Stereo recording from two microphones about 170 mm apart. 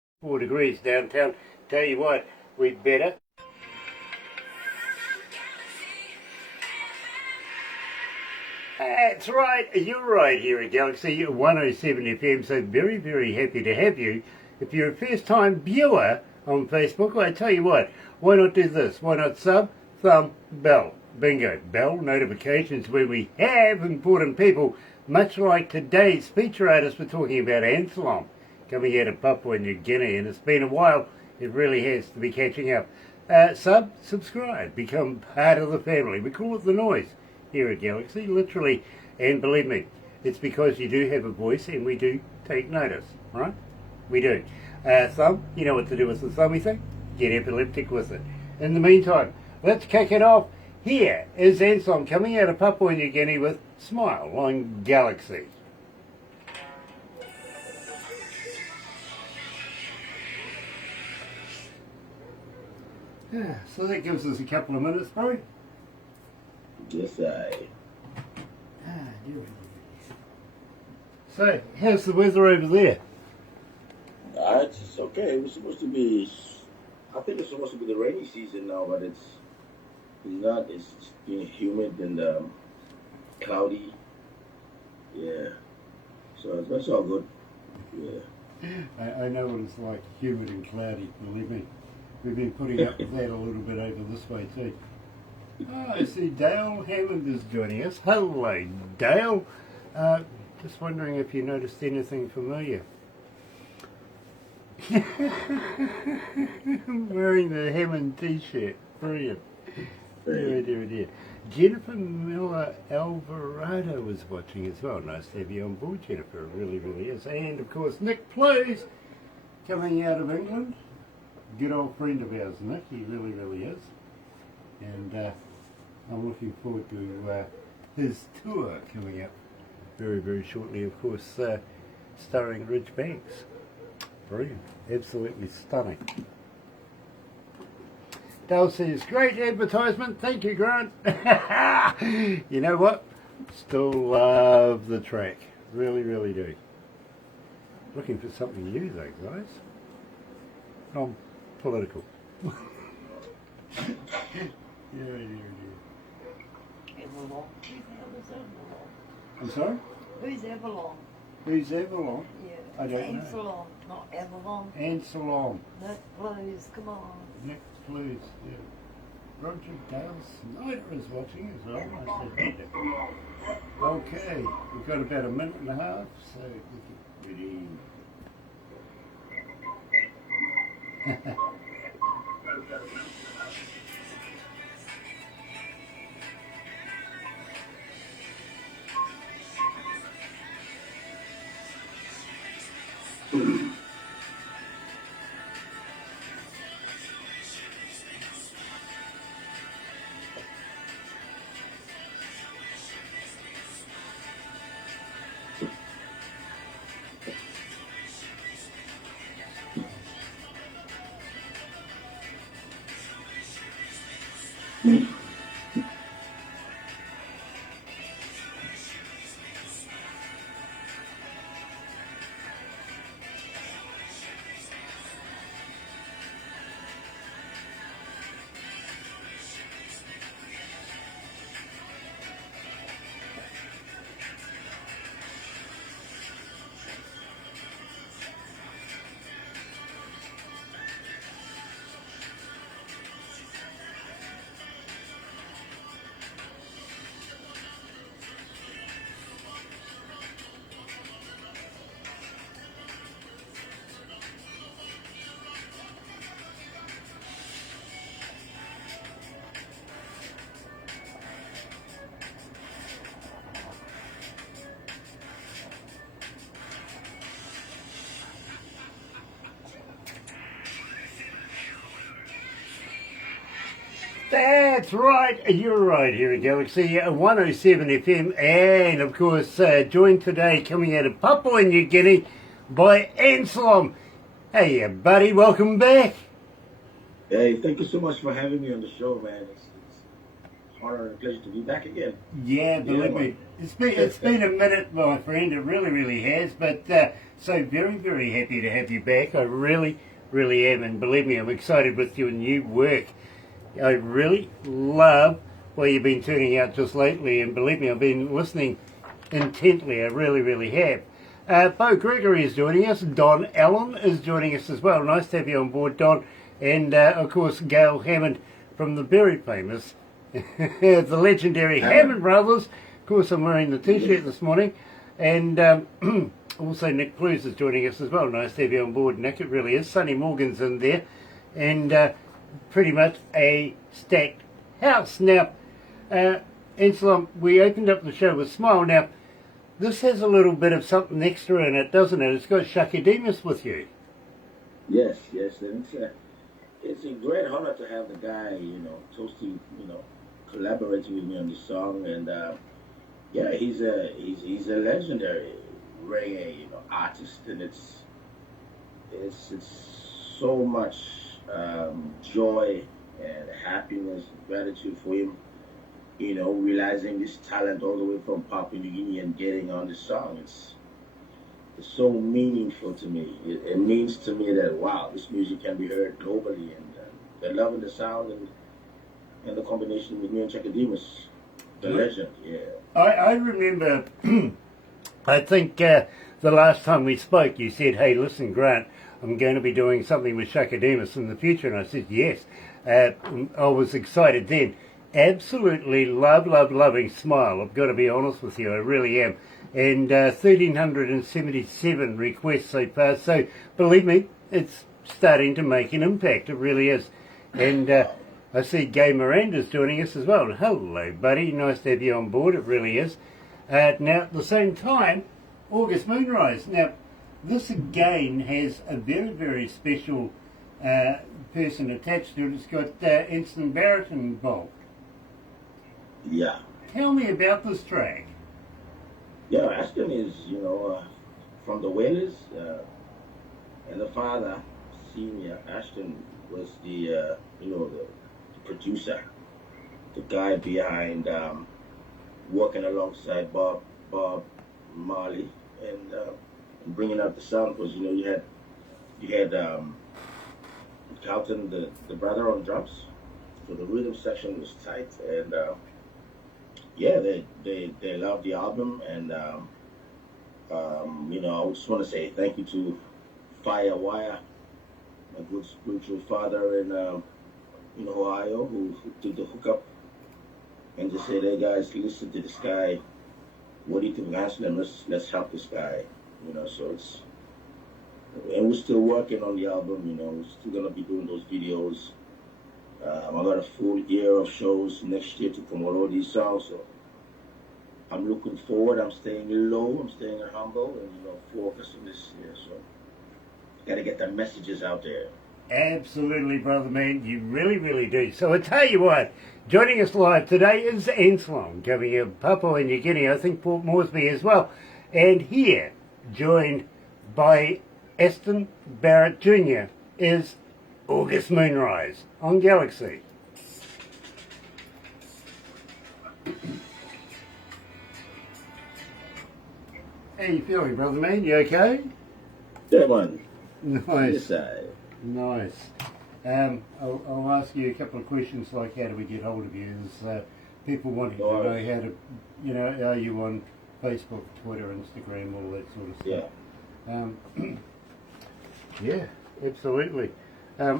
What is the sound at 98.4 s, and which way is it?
A man's voice, 5° right (ahead or behind).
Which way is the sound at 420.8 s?
50° right (ahead or behind).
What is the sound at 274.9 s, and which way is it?
A man's voice, centre (ahead or behind).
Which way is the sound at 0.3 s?
10° left (ahead or behind).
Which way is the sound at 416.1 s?
55° right (ahead or behind).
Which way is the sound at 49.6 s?
Centre (ahead or behind).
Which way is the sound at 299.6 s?
5° right (ahead or behind).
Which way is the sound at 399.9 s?
5° left (ahead or behind).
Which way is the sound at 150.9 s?
10° left (ahead or behind).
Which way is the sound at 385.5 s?
Centre (ahead or behind).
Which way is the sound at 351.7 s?
45° right (ahead or behind).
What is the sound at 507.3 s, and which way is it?
Speech, centre (ahead or behind).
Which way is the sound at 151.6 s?
Centre (ahead or behind).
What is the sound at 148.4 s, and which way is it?
Speech, 10° left (ahead or behind).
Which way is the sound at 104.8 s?
Centre (ahead or behind).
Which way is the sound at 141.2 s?
10° left (ahead or behind).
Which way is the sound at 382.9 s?
50° right (ahead or behind).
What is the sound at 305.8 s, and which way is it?
Speech, centre (ahead or behind).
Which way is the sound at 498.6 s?
5° left (ahead or behind).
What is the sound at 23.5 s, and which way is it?
Speech, centre (ahead or behind).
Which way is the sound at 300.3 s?
5° left (ahead or behind).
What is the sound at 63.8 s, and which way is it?
Speech, 55° right (ahead or behind).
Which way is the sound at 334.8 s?
Centre (ahead or behind).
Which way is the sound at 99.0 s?
5° left (ahead or behind).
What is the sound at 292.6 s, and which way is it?
A man's voice, 50° right (ahead or behind).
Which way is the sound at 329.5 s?
5° left (ahead or behind).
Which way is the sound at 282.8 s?
Centre (ahead or behind).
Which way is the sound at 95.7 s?
50° right (ahead or behind).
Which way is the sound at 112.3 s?
Centre (ahead or behind).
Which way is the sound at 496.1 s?
50° right (ahead or behind).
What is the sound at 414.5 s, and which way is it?
Speech, 65° right (ahead or behind).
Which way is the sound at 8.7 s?
Centre (ahead or behind).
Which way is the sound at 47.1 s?
Centre (ahead or behind).